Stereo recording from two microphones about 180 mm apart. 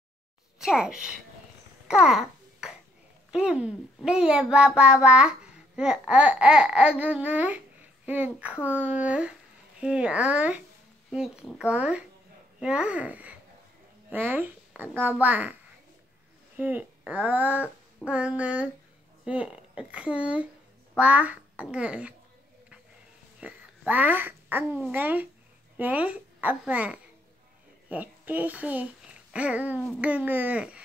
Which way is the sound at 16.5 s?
10° right (ahead or behind).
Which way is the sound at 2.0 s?
5° right (ahead or behind).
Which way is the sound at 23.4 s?
10° right (ahead or behind).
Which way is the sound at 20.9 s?
5° right (ahead or behind).